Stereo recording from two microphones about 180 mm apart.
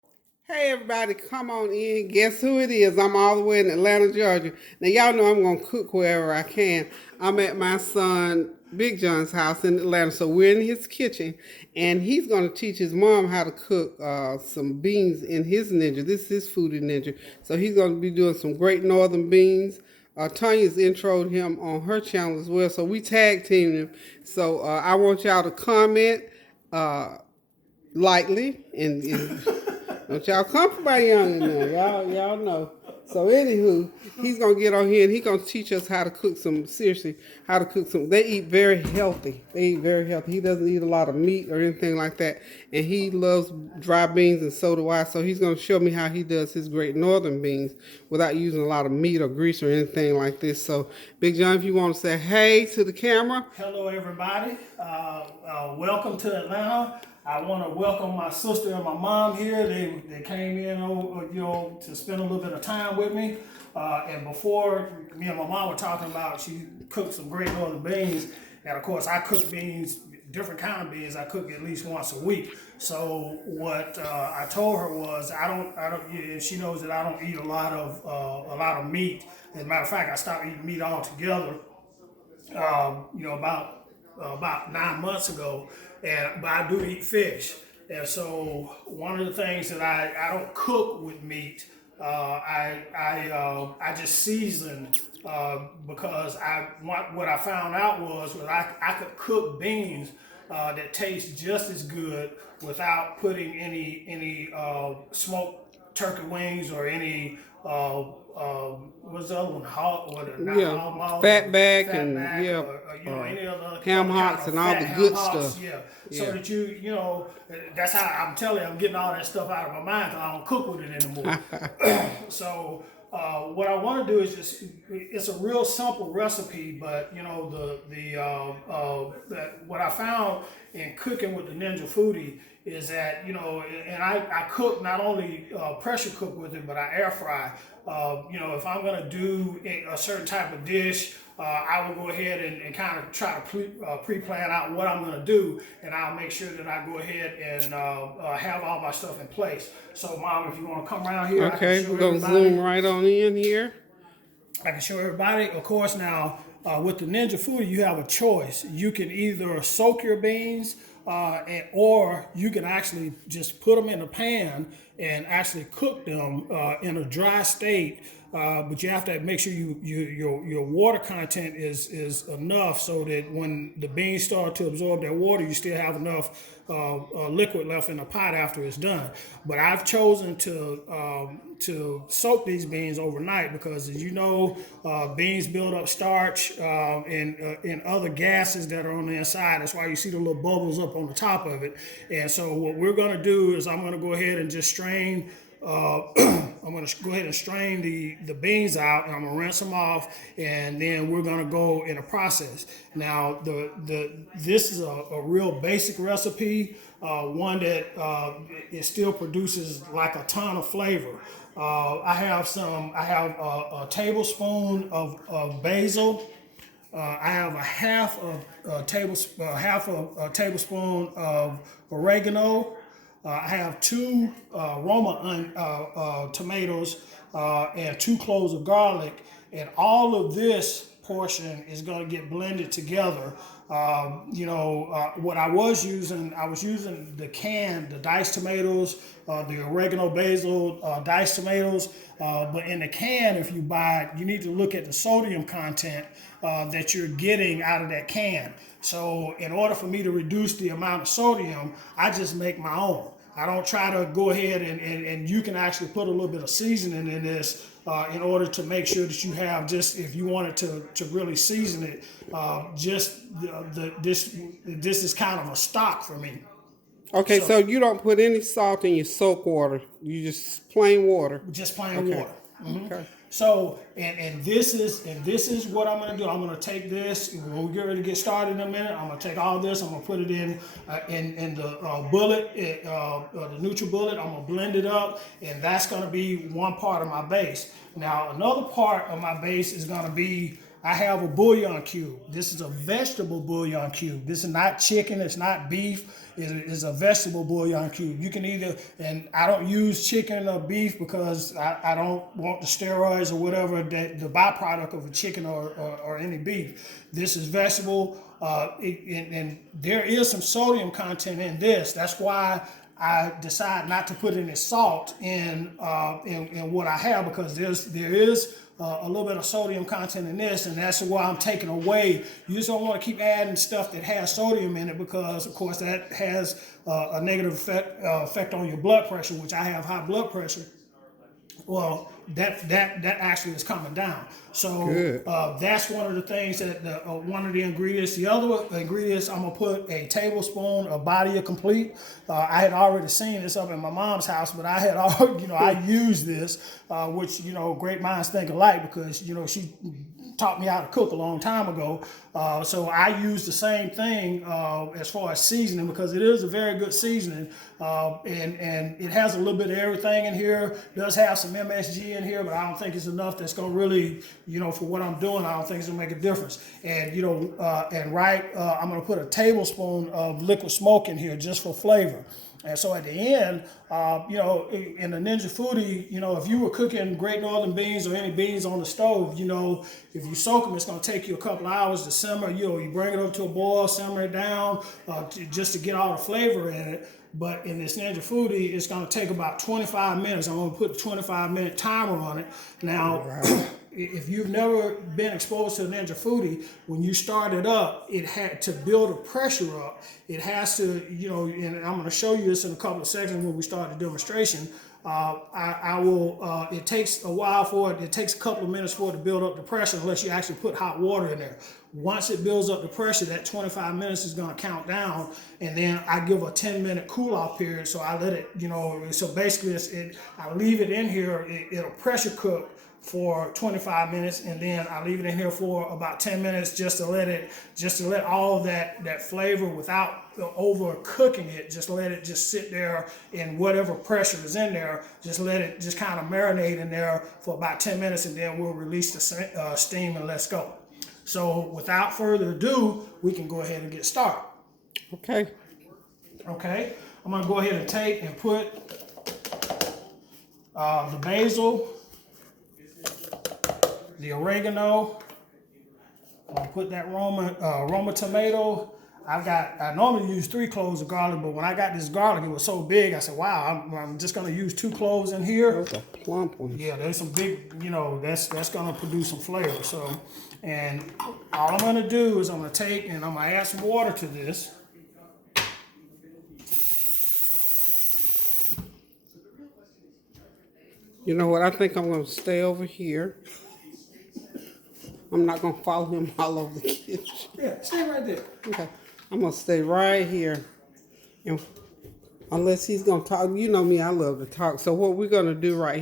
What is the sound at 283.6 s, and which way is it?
A man's voice, 35° right (ahead or behind).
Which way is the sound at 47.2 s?
Centre (ahead or behind).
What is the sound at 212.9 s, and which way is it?
Speech, 35° right (ahead or behind).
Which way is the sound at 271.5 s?
35° right (ahead or behind).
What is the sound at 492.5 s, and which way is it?
Speech, 15° left (ahead or behind).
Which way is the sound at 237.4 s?
35° right (ahead or behind).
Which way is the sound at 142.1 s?
5° right (ahead or behind).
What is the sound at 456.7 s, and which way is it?
Speech, 10° right (ahead or behind).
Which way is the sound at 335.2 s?
40° right (ahead or behind).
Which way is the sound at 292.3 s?
25° right (ahead or behind).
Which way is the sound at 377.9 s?
35° right (ahead or behind).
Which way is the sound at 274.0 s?
40° right (ahead or behind).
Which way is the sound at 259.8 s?
35° right (ahead or behind).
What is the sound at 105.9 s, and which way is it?
Speech, 10° right (ahead or behind).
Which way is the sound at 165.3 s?
60° right (ahead or behind).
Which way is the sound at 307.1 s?
40° right (ahead or behind).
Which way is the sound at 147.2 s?
5° right (ahead or behind).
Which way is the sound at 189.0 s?
65° right (ahead or behind).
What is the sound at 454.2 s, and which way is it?
Speech, 10° right (ahead or behind).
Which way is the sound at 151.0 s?
Centre (ahead or behind).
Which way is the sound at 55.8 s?
10° right (ahead or behind).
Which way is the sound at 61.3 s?
10° right (ahead or behind).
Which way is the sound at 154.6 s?
55° right (ahead or behind).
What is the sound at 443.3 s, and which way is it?
Speech, 35° right (ahead or behind).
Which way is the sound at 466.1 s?
10° left (ahead or behind).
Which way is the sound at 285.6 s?
35° right (ahead or behind).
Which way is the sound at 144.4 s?
5° right (ahead or behind).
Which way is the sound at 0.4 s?
5° right (ahead or behind).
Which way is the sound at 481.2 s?
5° right (ahead or behind).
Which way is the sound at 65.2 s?
15° right (ahead or behind).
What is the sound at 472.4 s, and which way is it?
Speech, 20° right (ahead or behind).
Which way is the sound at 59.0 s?
15° right (ahead or behind).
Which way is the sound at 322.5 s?
30° right (ahead or behind).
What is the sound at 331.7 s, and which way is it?
A man's voice, 30° right (ahead or behind).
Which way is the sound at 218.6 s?
45° right (ahead or behind).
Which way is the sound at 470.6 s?
20° right (ahead or behind).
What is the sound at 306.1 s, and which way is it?
A man's voice, 35° right (ahead or behind).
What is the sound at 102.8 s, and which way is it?
Speech, 10° right (ahead or behind).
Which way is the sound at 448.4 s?
10° right (ahead or behind).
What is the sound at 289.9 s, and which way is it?
A man's voice, 30° right (ahead or behind).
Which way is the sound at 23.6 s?
Centre (ahead or behind).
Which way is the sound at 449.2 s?
5° left (ahead or behind).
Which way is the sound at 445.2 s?
Centre (ahead or behind).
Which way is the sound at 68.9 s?
10° right (ahead or behind).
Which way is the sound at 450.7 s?
5° right (ahead or behind).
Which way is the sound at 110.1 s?
5° right (ahead or behind).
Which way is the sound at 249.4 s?
45° right (ahead or behind).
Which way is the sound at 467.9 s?
20° right (ahead or behind).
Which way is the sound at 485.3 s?
5° left (ahead or behind).